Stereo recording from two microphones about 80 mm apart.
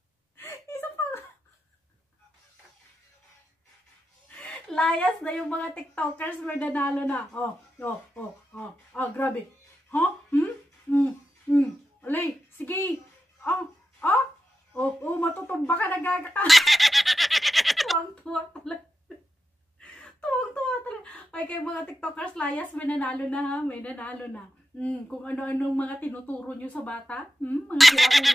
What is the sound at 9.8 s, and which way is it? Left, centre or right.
Humming, left.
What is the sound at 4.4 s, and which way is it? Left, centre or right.
A woman's voice, centre.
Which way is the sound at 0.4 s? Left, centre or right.
Left.